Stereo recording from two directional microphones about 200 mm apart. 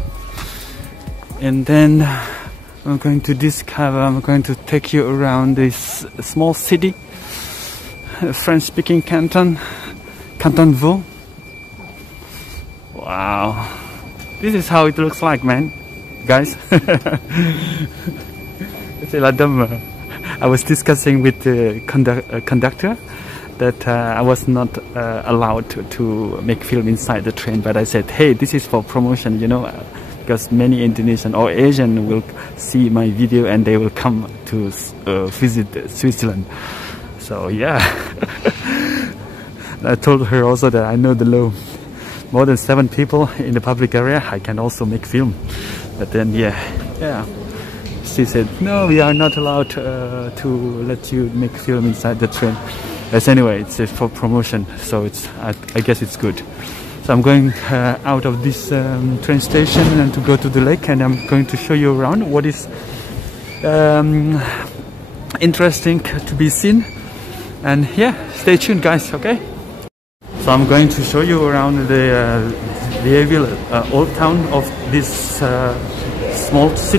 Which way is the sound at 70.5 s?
15° left (ahead or behind).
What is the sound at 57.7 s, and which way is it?
A man's voice, 5° left (ahead or behind).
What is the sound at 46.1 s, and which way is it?
Speech, centre (ahead or behind).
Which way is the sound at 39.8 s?
15° left (ahead or behind).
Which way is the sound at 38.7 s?
15° left (ahead or behind).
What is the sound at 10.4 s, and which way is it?
Speech, 15° left (ahead or behind).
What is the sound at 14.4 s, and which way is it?
Speech, centre (ahead or behind).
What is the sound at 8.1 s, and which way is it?
Speech, 10° left (ahead or behind).